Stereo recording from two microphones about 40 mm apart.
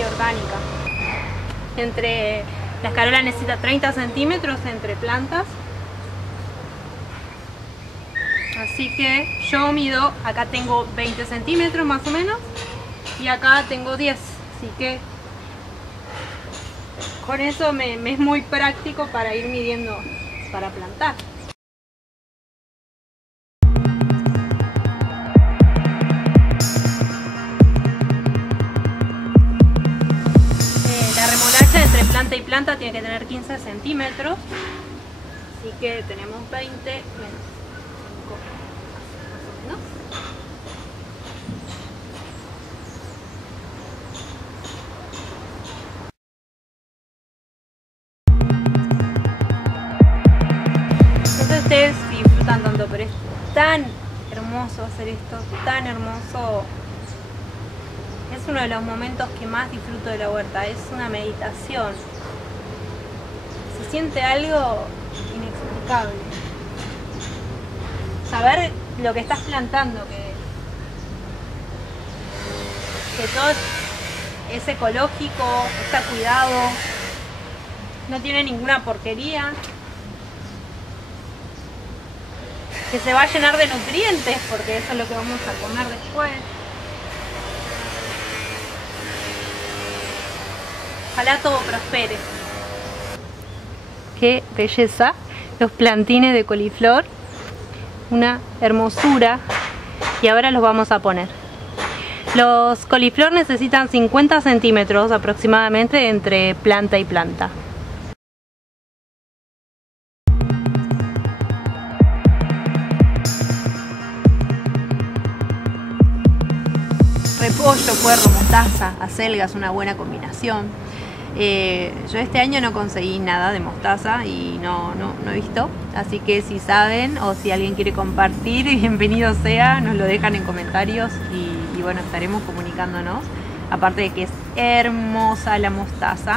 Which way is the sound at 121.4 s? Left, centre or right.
Centre.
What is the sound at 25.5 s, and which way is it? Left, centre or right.
Music, left.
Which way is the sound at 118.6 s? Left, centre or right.
Centre.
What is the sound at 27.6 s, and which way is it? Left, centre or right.
Music, left.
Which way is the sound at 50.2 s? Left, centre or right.
Left.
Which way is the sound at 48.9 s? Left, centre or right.
Left.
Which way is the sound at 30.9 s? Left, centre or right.
Centre.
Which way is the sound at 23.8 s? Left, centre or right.
Left.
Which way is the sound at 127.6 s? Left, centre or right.
Centre.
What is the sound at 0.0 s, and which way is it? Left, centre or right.
Speech, centre.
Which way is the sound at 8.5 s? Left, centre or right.
Centre.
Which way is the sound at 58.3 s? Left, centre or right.
Centre.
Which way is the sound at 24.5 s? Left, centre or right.
Left.